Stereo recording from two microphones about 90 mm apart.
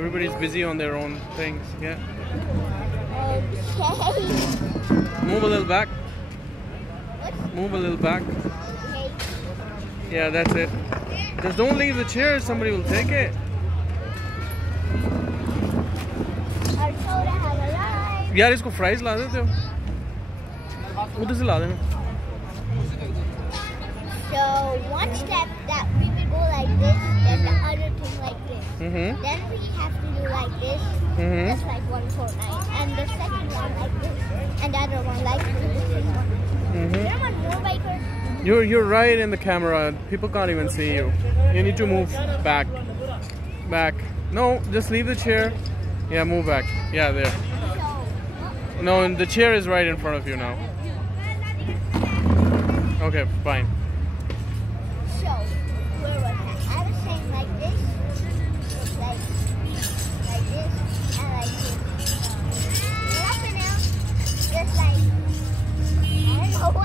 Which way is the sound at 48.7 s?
Centre (ahead or behind).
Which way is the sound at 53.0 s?
5° right (ahead or behind).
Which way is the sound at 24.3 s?
45° right (ahead or behind).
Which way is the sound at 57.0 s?
30° right (ahead or behind).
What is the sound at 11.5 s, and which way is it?
Speech, 10° right (ahead or behind).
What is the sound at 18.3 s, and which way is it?
Speech, 10° right (ahead or behind).